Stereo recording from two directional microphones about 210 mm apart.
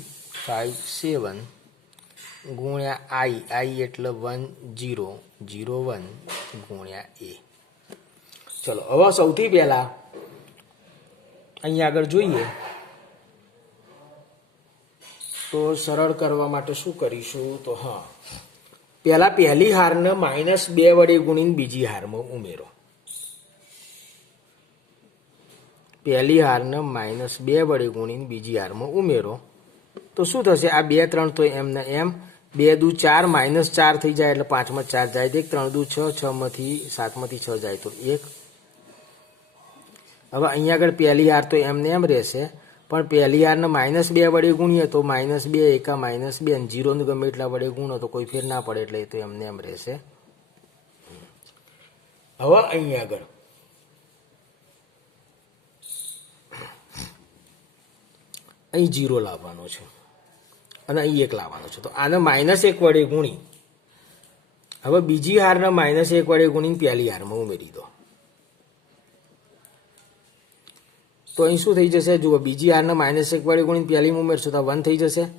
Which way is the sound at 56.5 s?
15° left (ahead or behind).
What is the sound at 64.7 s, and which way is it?
Speech, 15° left (ahead or behind).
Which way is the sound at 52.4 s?
30° left (ahead or behind).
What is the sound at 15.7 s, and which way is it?
Speech, 15° left (ahead or behind).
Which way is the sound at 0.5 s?
Centre (ahead or behind).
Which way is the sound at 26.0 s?
10° left (ahead or behind).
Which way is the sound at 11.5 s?
Centre (ahead or behind).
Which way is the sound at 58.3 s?
15° left (ahead or behind).